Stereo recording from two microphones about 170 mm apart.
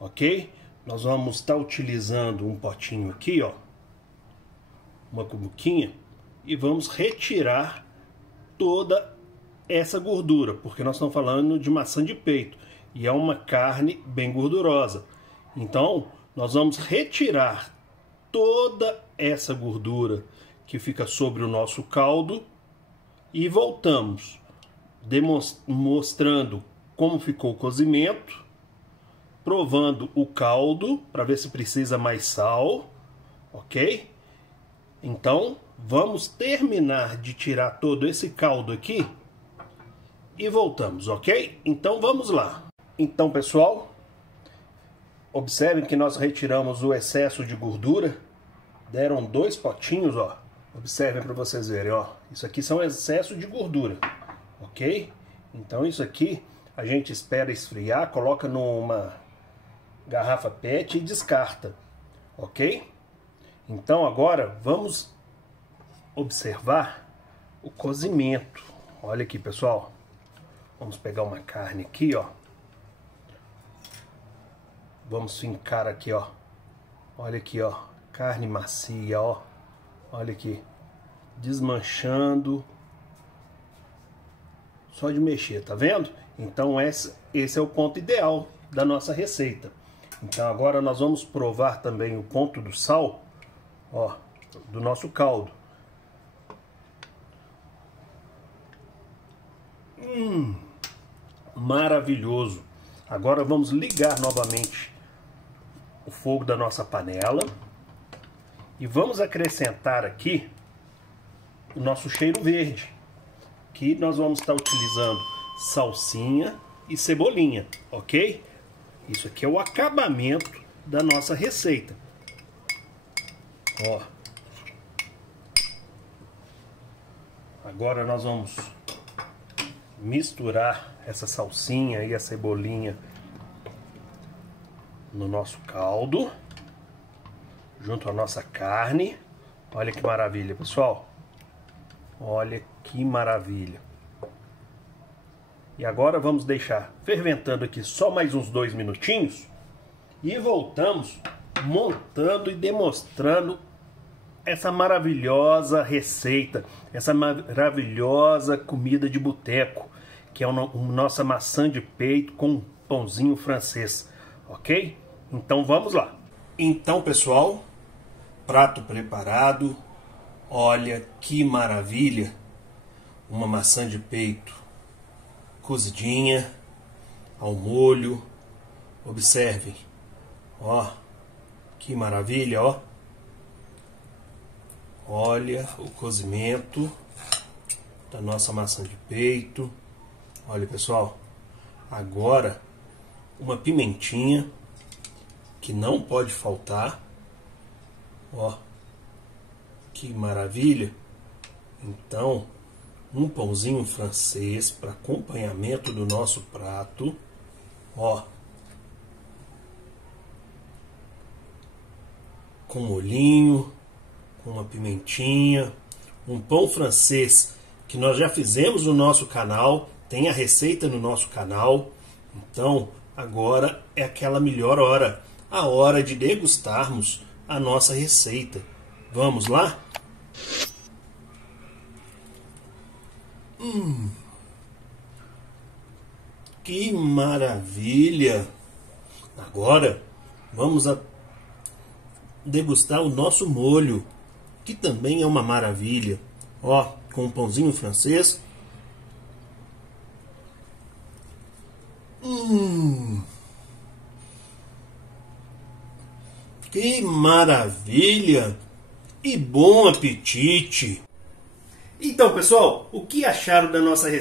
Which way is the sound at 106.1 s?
15° left (ahead or behind).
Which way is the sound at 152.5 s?
35° left (ahead or behind).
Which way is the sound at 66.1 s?
15° left (ahead or behind).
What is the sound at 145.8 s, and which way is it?
Speech, 15° left (ahead or behind).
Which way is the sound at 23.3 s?
30° left (ahead or behind).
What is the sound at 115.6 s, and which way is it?
Speech, 40° left (ahead or behind).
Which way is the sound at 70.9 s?
10° left (ahead or behind).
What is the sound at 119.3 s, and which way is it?
Cutlery, 55° left (ahead or behind).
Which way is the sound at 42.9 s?
20° left (ahead or behind).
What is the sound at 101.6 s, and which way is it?
Speech, 35° left (ahead or behind).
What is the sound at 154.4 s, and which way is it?
Speech, 10° left (ahead or behind).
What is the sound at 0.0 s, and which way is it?
Speech, 35° left (ahead or behind).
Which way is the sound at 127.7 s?
55° left (ahead or behind).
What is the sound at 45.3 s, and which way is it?
Speech, 30° left (ahead or behind).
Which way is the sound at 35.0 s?
35° left (ahead or behind).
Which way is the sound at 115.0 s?
Centre (ahead or behind).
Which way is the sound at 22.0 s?
35° left (ahead or behind).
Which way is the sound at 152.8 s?
15° left (ahead or behind).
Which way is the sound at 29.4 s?
30° left (ahead or behind).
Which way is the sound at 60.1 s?
30° left (ahead or behind).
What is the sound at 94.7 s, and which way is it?
Speech, 15° left (ahead or behind).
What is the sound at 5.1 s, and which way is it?
Speech, 40° left (ahead or behind).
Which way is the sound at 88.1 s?
20° left (ahead or behind).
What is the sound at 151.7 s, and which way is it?
Speech, 50° left (ahead or behind).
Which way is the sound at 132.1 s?
15° left (ahead or behind).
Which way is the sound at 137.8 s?
Centre (ahead or behind).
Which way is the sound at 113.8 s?
45° left (ahead or behind).